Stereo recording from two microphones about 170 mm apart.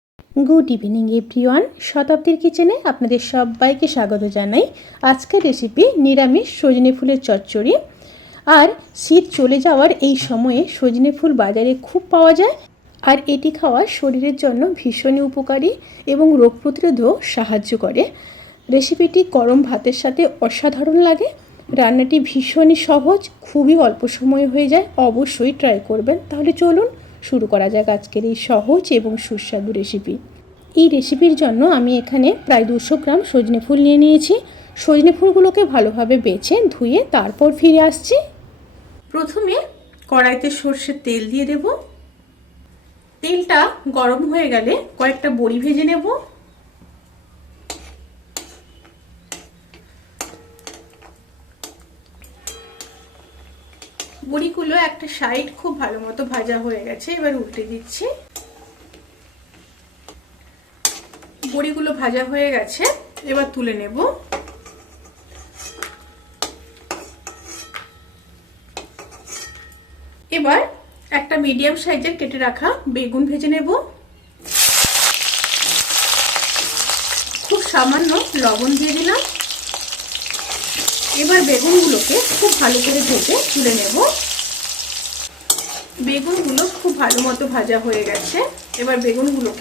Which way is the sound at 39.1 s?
65° left (ahead or behind).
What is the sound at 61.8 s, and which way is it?
A woman's voice, 70° left (ahead or behind).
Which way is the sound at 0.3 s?
20° left (ahead or behind).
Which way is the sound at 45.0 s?
70° left (ahead or behind).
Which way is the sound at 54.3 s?
60° left (ahead or behind).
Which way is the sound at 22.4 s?
20° left (ahead or behind).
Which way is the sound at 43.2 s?
75° left (ahead or behind).